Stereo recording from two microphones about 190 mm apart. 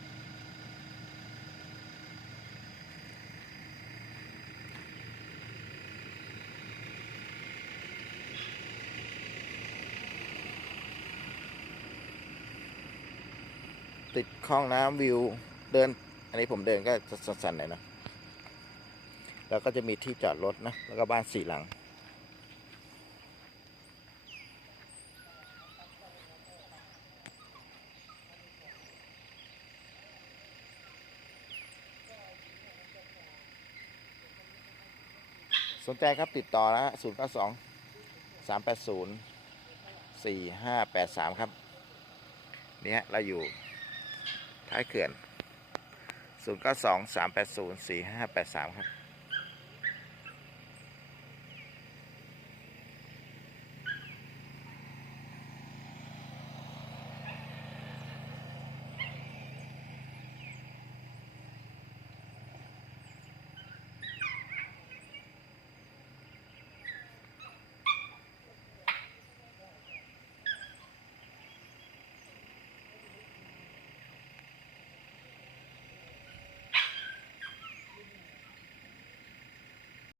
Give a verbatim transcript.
ติดคลองน้ำวิวเดินอันนี้ผมเดินก็สั่นๆหน่อยนะแล้วก็จะมีที่จอดรถนะแล้วก็บ้านสี่หลังสนใจครับติดต่อนะศูนย์ เก้า สอง สาม แปด ศูนย์ สี่ ห้า แปด สามครับนี่ฮะเราอยู่ท้ายเขื่อนศูนย์ เก้า สอง สาม แปด ศูนย์ สี่ ห้า แปด สามครับ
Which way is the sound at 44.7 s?
10° left (ahead or behind).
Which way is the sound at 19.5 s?
25° left (ahead or behind).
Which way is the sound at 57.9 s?
Centre (ahead or behind).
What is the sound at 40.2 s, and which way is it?
Speech, 25° left (ahead or behind).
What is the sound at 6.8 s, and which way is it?
Vehicle, 60° left (ahead or behind).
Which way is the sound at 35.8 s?
20° left (ahead or behind).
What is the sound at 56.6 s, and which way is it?
Vehicle, 25° left (ahead or behind).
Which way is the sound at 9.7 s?
40° left (ahead or behind).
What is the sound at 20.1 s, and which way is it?
Speech, 25° left (ahead or behind).